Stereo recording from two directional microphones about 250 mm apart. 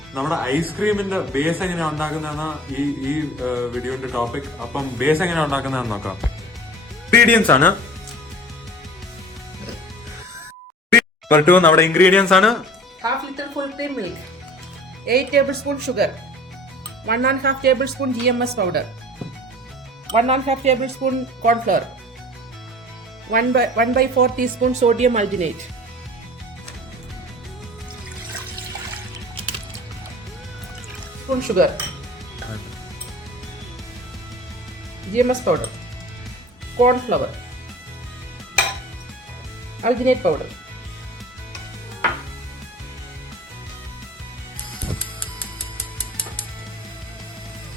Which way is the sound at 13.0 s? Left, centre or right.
Centre.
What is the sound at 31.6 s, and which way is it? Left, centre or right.
Speech, right.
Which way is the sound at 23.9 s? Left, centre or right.
Right.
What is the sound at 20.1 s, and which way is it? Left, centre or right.
Speech, right.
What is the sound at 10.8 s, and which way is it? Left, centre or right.
Speech, centre.